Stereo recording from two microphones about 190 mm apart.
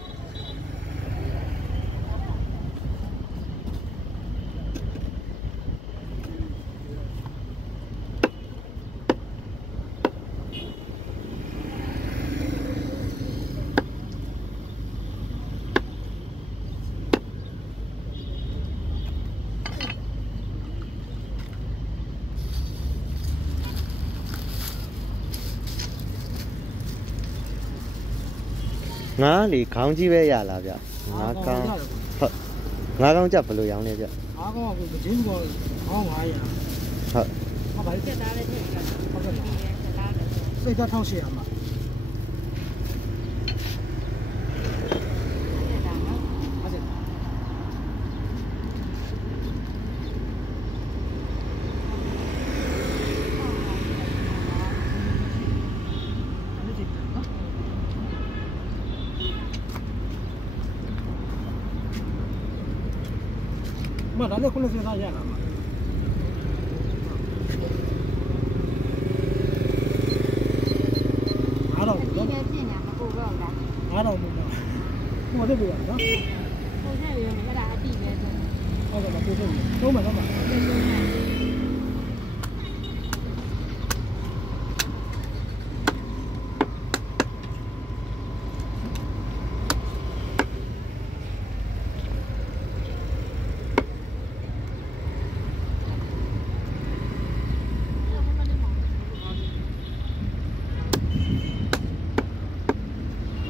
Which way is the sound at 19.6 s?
10° right (ahead or behind).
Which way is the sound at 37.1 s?
15° right (ahead or behind).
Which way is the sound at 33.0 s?
15° right (ahead or behind).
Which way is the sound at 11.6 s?
50° right (ahead or behind).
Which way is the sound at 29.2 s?
10° right (ahead or behind).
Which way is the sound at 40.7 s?
15° left (ahead or behind).